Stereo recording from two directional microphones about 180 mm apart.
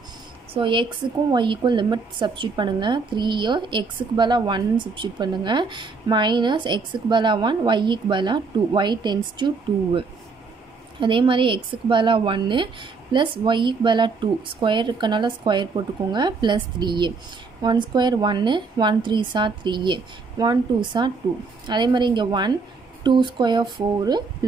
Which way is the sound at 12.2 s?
25° right (ahead or behind).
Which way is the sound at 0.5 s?
30° right (ahead or behind).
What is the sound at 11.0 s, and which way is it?
A woman's voice, 30° right (ahead or behind).